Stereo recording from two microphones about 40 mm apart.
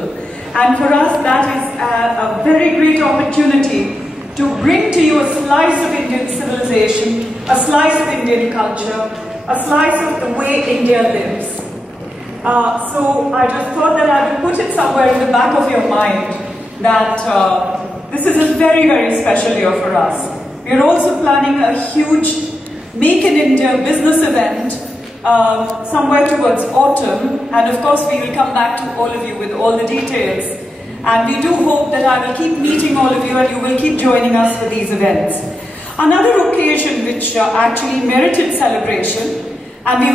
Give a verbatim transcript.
And for us, that is a, a very great opportunity to bring to you a slice of Indian civilization, a slice of Indian culture, a slice of the way India lives. Uh, so I just thought that I would put it somewhere in the back of your mind that uh, this is a very, very special year for us. We are also planning a huge Make in India business event uh, somewhere towards autumn, and of course we will come back to all of you with all the details. And we do hope that I will keep meeting all of you and you will keep joining us for these events. Another occasion which uh, actually merited celebration, and we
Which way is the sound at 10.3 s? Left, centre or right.
Right.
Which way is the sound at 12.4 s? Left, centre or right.
Right.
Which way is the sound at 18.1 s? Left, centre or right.
Left.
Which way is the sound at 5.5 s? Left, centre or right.
Centre.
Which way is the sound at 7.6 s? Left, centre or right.
Right.